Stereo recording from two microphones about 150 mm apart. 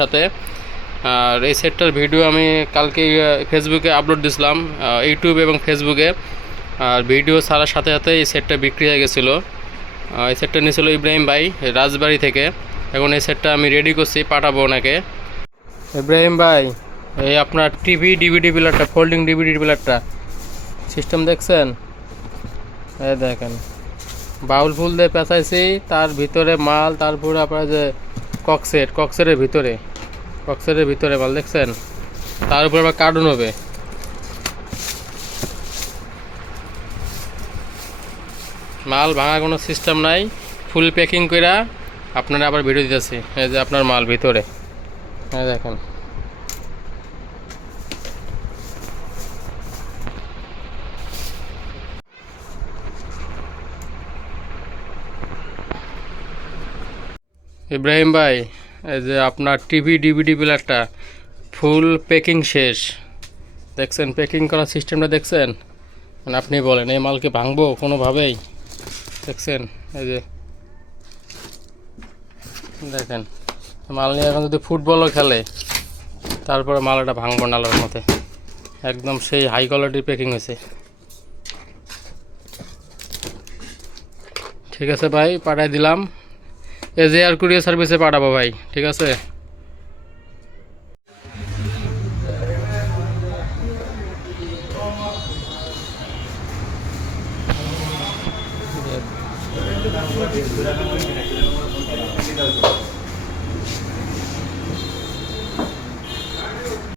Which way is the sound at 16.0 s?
20° left (ahead or behind).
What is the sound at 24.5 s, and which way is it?
Speech, 15° left (ahead or behind).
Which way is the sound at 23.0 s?
15° left (ahead or behind).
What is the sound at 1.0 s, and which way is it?
Speech, centre (ahead or behind).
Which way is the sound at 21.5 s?
20° left (ahead or behind).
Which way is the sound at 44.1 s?
20° left (ahead or behind).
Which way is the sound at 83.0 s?
30° left (ahead or behind).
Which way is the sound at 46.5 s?
45° left (ahead or behind).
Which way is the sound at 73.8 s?
15° left (ahead or behind).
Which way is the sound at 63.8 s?
20° left (ahead or behind).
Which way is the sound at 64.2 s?
20° left (ahead or behind).